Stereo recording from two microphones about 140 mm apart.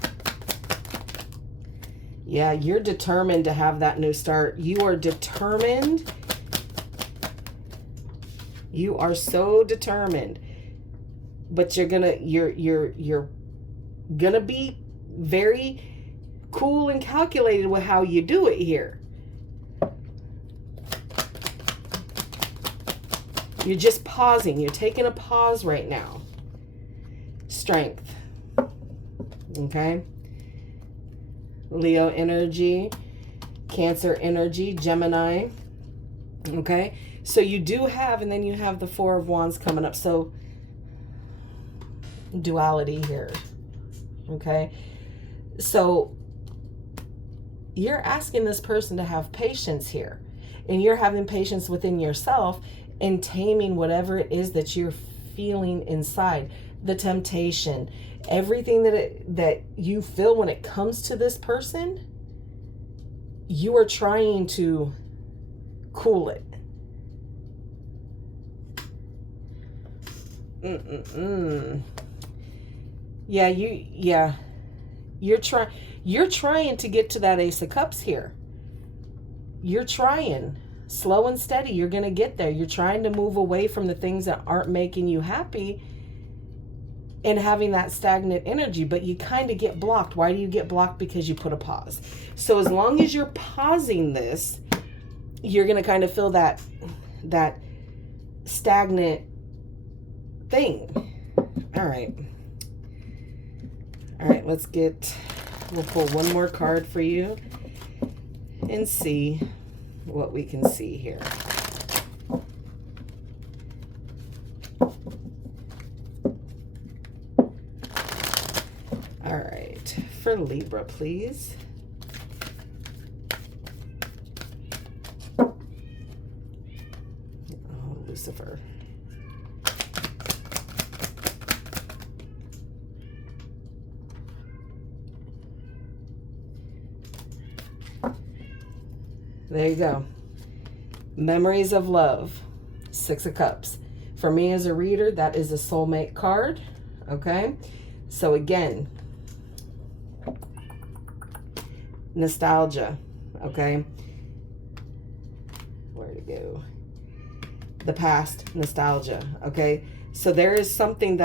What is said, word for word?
Yeah, you're determined to have that new start. You are determined. You are so determined. But you're gonna, you're, you're, you're gonna be very cool and calculated with how you do it here. You're just pausing. You're taking a pause right now. Strength. Okay. Leo energy, Cancer energy, Gemini. Okay. So you do have, and then you have the Four of Wands coming up. So duality here. Okay. So you're asking this person to have patience here, and you're having patience within yourself and taming whatever it is that you're feeling inside, the temptation, everything that it, that you feel when it comes to this person. You are trying to cool it. Mm-mm-mm. Yeah, you, yeah, you're trying, you're trying to get to that Ace of Cups here. You're trying slow and steady. You're going to get there. You're trying to move away from the things that aren't making you happy and having that stagnant energy, but you kind of get blocked. Why do you get blocked? Because you put a pause. So as long as you're pausing this, you're going to kind of feel that, that stagnant thing. All right. All right, let's get, we'll pull one more card for you and see what we can see here. All right, for Libra, please. Oh, Lucifer. There you go. Memories of love. Six of Cups. For me as a reader, that is a soulmate card. Okay. So again, nostalgia. Okay. Where to go? The past, nostalgia. Okay. So there is something that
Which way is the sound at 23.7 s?
60° right (ahead or behind).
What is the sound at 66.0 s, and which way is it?
Speech, 40° right (ahead or behind).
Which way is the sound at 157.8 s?
60° right (ahead or behind).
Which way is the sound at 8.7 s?
70° right (ahead or behind).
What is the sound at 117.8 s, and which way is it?
Shuffling cards, 15° right (ahead or behind).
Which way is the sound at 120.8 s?
65° right (ahead or behind).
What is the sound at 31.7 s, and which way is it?
A woman's voice, 60° right (ahead or behind).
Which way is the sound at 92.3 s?
55° right (ahead or behind).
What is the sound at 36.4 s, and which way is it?
A woman's voice, 60° right (ahead or behind).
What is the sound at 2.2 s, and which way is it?
Speech, 60° right (ahead or behind).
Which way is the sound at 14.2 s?
55° right (ahead or behind).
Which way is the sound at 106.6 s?
45° right (ahead or behind).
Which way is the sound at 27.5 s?
60° right (ahead or behind).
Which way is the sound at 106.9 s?
55° right (ahead or behind).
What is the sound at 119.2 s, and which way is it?
Speech, 60° right (ahead or behind).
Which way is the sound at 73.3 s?
45° right (ahead or behind).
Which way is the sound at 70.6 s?
50° right (ahead or behind).